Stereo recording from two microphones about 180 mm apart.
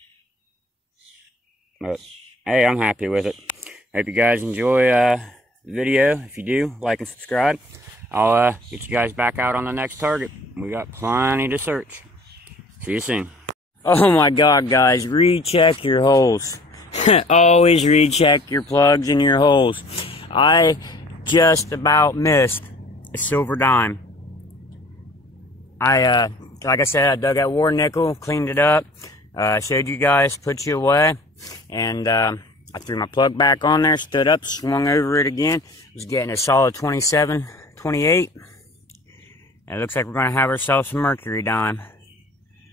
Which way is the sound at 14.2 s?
20° left (ahead or behind).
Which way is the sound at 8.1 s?
10° right (ahead or behind).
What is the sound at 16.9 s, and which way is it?
Speech, 35° left (ahead or behind).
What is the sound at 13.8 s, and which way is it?
Speech, 10° left (ahead or behind).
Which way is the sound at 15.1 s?
30° left (ahead or behind).